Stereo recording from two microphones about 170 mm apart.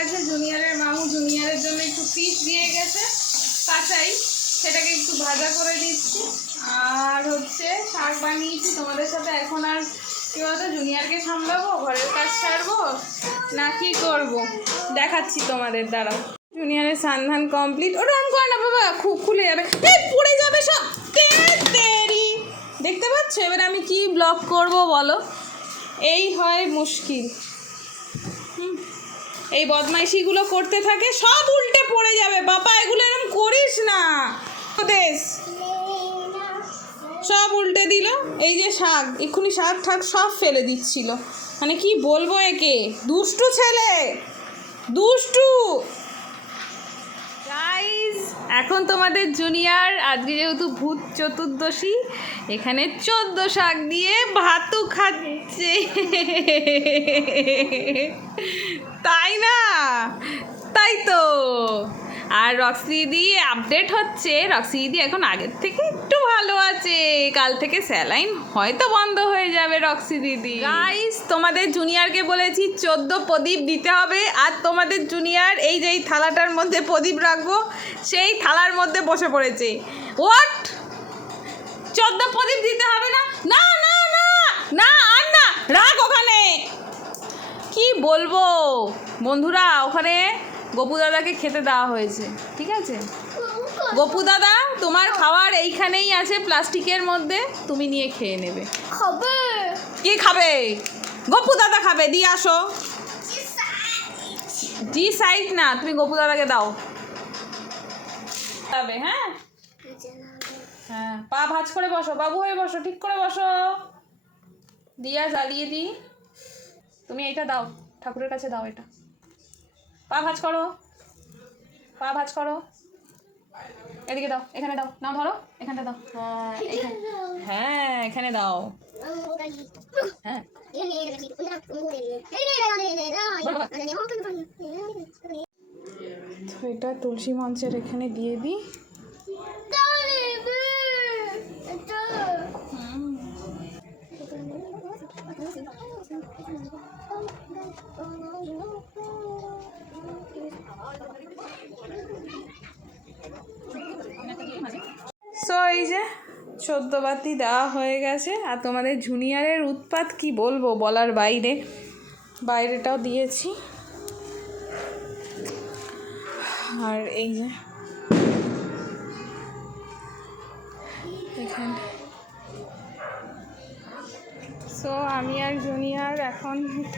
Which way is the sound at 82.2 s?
Centre (ahead or behind).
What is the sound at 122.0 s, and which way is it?
A woman's voice, 15° right (ahead or behind).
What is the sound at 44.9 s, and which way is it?
A child's voice, 30° left (ahead or behind).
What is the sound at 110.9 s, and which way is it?
A woman's voice, 25° right (ahead or behind).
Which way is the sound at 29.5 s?
40° left (ahead or behind).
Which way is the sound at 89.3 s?
5° left (ahead or behind).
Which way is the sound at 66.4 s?
Centre (ahead or behind).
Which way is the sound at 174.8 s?
10° left (ahead or behind).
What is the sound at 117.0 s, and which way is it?
A woman's voice, 15° right (ahead or behind).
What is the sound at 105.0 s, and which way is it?
A woman's voice, 30° left (ahead or behind).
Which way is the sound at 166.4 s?
15° left (ahead or behind).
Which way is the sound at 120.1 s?
15° right (ahead or behind).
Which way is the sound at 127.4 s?
35° right (ahead or behind).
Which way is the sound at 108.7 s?
25° right (ahead or behind).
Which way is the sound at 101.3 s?
15° left (ahead or behind).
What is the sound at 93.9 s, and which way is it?
A woman's voice, 20° left (ahead or behind).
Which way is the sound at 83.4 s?
25° left (ahead or behind).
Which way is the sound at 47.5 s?
10° left (ahead or behind).